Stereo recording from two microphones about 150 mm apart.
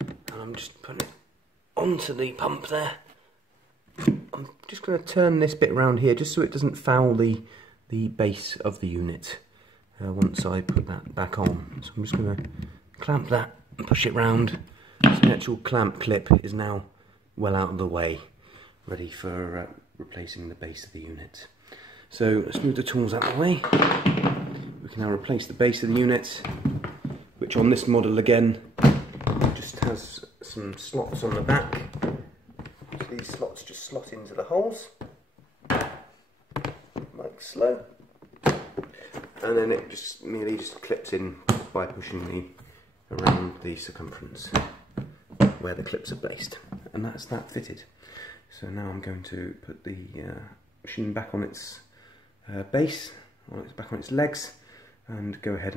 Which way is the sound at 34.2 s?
10° left (ahead or behind).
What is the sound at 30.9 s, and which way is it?
Speech, 10° left (ahead or behind).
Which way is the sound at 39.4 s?
25° left (ahead or behind).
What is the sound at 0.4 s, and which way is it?
Speech, 35° right (ahead or behind).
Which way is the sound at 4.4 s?
30° right (ahead or behind).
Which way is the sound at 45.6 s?
25° left (ahead or behind).